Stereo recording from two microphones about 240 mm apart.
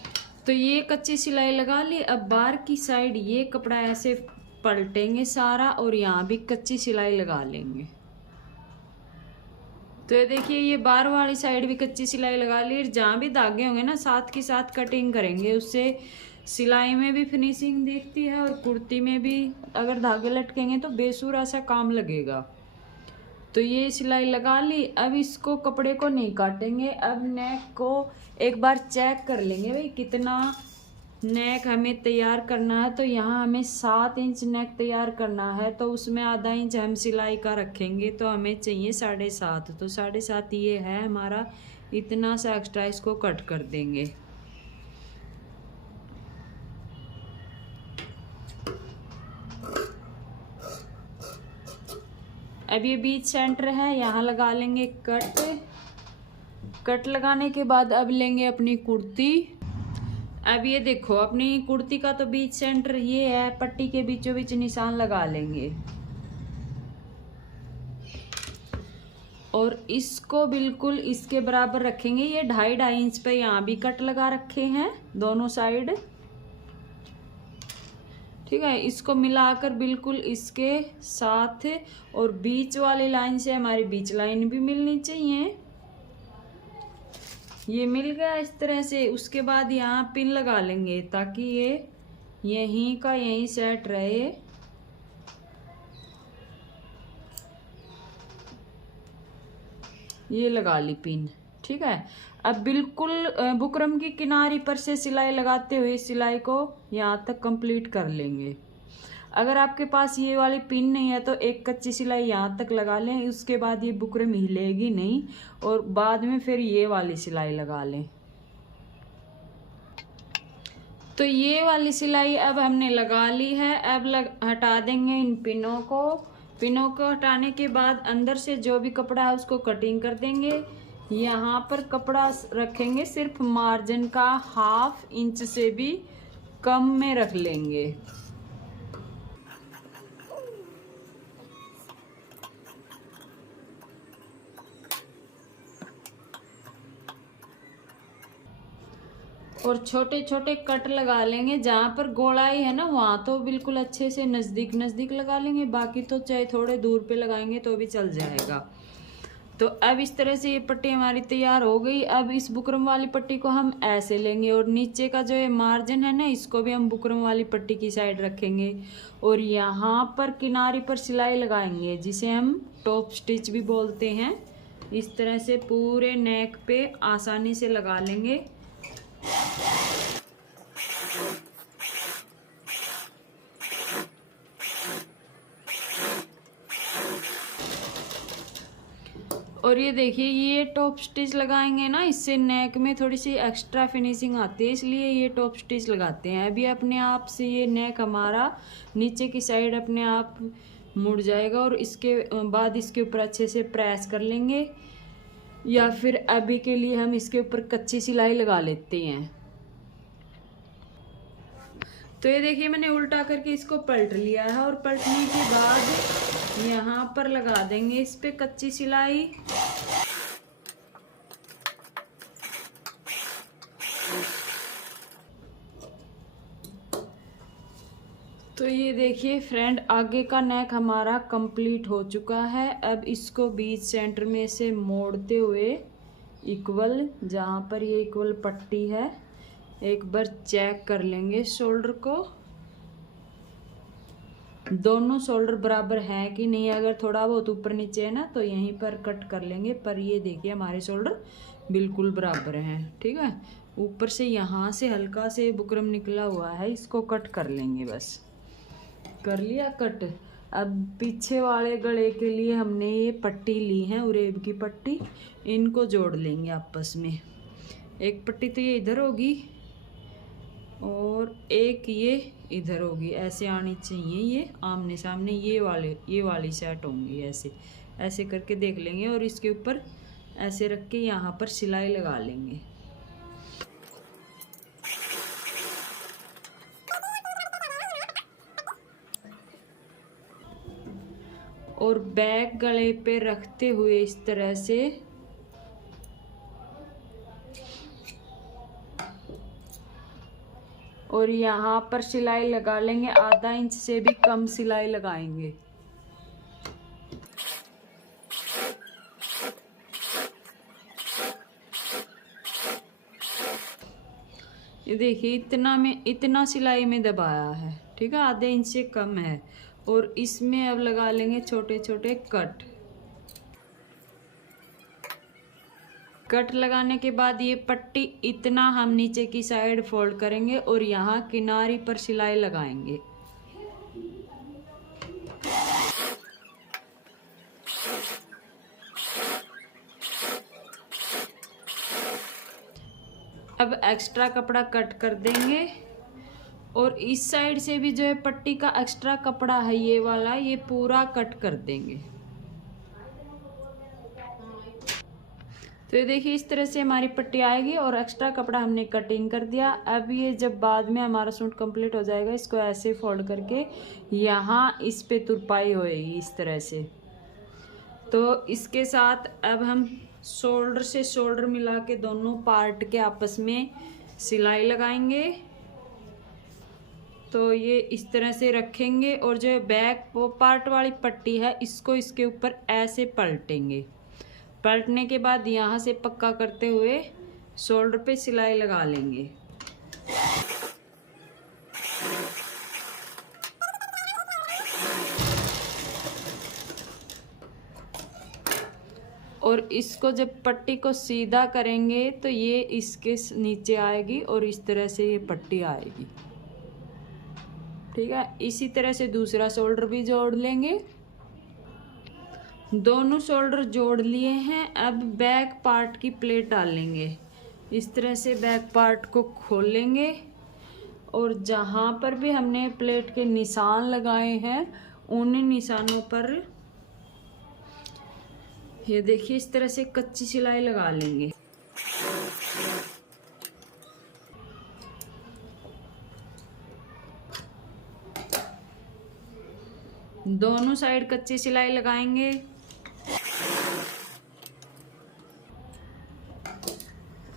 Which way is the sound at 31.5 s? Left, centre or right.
Right.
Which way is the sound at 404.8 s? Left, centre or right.
Right.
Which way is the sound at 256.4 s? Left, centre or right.
Centre.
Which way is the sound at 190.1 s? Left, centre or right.
Right.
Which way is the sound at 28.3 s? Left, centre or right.
Centre.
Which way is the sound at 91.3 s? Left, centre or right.
Right.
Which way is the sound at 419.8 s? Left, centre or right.
Right.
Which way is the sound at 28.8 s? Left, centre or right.
Centre.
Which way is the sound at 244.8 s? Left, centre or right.
Right.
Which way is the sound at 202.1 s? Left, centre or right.
Right.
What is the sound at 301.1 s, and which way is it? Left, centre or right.
A woman's voice, centre.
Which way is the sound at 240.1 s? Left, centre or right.
Centre.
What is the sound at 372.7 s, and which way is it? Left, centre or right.
A woman's voice, right.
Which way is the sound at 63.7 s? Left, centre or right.
Centre.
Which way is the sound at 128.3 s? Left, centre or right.
Right.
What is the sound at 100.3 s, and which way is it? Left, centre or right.
Speech, centre.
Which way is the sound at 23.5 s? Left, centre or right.
Centre.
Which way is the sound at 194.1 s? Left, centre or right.
Right.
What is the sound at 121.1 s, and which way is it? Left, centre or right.
A woman's voice, centre.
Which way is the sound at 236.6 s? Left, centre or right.
Centre.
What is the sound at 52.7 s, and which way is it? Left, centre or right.
A woman's voice, right.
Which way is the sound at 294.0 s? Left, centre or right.
Right.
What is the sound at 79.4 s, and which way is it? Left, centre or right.
Speech, centre.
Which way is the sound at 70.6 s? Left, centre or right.
Centre.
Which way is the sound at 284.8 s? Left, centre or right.
Centre.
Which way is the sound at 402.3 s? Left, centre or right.
Centre.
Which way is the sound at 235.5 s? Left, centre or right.
Centre.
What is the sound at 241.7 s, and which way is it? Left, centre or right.
Speech, right.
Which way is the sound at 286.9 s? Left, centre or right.
Centre.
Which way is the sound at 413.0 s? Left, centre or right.
Right.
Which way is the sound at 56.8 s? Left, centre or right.
Centre.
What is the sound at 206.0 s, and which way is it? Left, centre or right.
A woman's voice, centre.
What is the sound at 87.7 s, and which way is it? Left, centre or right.
Speech, centre.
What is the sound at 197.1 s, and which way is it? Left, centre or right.
A woman's voice, right.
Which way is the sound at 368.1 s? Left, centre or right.
Centre.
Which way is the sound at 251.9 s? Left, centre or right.
Right.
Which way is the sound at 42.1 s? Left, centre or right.
Right.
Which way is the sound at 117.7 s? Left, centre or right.
Centre.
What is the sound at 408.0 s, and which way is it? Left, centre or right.
Speech, centre.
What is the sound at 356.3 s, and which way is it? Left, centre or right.
A woman's voice, right.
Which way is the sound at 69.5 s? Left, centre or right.
Centre.